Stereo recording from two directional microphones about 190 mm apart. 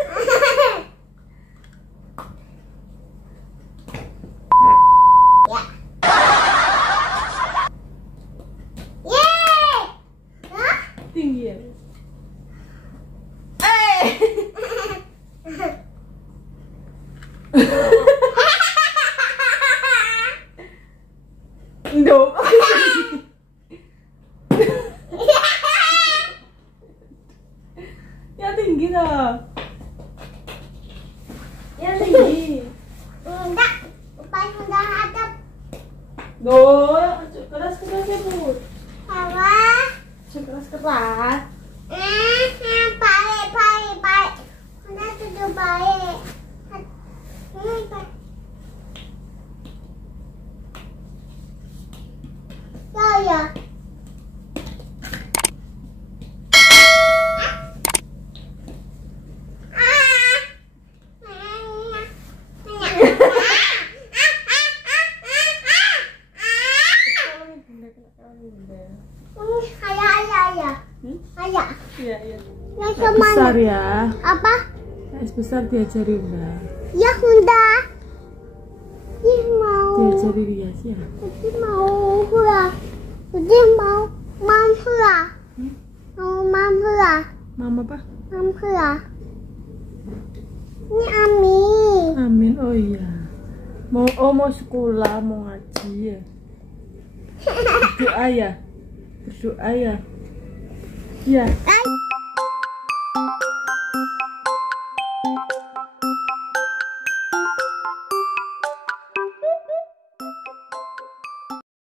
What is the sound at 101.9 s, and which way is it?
Music, centre (ahead or behind).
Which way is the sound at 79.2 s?
15° right (ahead or behind).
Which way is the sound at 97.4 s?
15° left (ahead or behind).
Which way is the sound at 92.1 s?
10° right (ahead or behind).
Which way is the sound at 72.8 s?
10° right (ahead or behind).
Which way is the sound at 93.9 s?
10° right (ahead or behind).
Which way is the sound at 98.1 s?
20° right (ahead or behind).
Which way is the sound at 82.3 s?
10° right (ahead or behind).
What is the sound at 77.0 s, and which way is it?
Child singing, centre (ahead or behind).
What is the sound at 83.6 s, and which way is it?
A child's voice, 20° right (ahead or behind).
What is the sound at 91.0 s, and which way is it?
Child singing, 20° left (ahead or behind).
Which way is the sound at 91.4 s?
15° left (ahead or behind).